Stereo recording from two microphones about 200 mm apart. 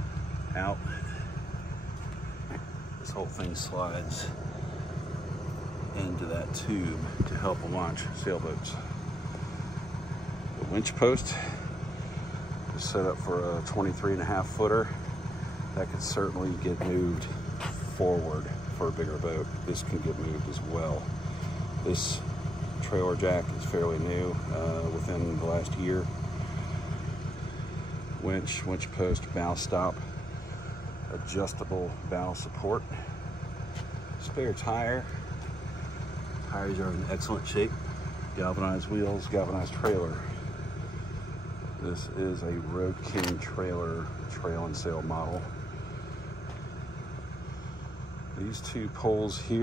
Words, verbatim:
outlet. This whole thing slides into that tube to help launch sailboats. The winch post is set up for a twenty-three and a half footer. That could certainly get moved forward for a bigger boat. This can get moved as well. This trailer jack is fairly new, uh, within the last year. Winch, winch post, bow stop, adjustable bow support, spare tire. Tires are in excellent shape. Galvanized wheels, galvanized trailer. This is a Road King trailer, trail and sail model. These two poles here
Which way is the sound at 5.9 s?
20° left (ahead or behind).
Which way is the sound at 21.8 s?
25° left (ahead or behind).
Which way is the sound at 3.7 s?
25° left (ahead or behind).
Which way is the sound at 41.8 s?
20° left (ahead or behind).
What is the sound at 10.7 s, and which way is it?
Speech, 20° left (ahead or behind).